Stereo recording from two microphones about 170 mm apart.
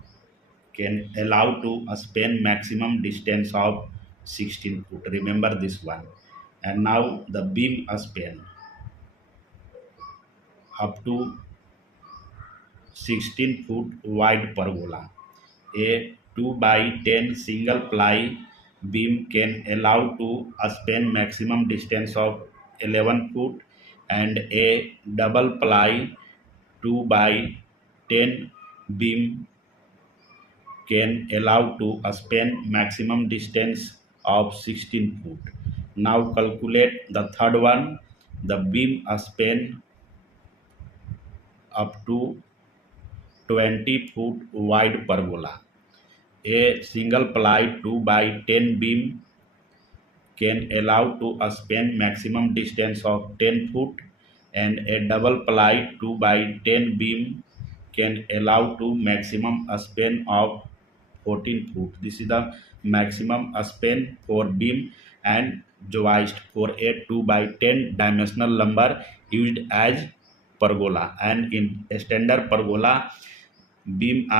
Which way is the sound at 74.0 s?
50° right (ahead or behind).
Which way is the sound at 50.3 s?
35° right (ahead or behind).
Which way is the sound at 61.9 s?
30° right (ahead or behind).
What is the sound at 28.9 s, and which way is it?
Speech, 35° right (ahead or behind).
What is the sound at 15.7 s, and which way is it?
Speech, 45° right (ahead or behind).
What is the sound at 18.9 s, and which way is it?
Speech, 40° right (ahead or behind).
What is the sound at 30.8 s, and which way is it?
Speech, 35° right (ahead or behind).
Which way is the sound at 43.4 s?
35° right (ahead or behind).